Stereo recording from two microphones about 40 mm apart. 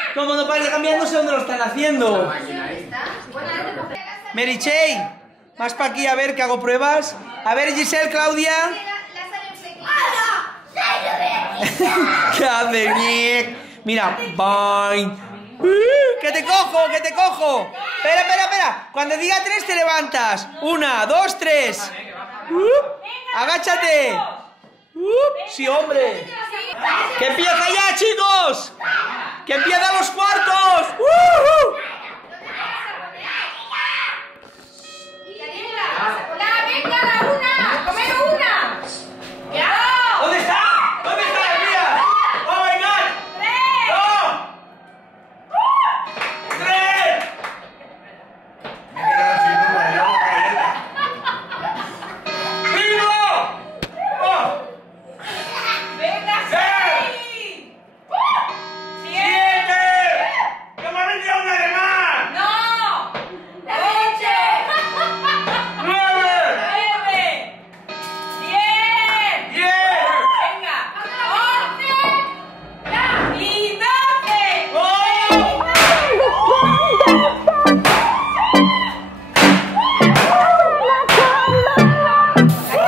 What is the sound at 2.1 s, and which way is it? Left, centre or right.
Speech, left.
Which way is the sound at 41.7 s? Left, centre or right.
Centre.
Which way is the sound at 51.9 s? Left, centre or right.
Centre.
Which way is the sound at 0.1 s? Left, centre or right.
Centre.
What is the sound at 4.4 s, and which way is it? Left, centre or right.
A man's voice, centre.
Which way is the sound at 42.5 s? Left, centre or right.
Centre.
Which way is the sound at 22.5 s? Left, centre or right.
Centre.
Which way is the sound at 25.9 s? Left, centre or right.
Centre.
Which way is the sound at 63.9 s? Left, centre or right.
Centre.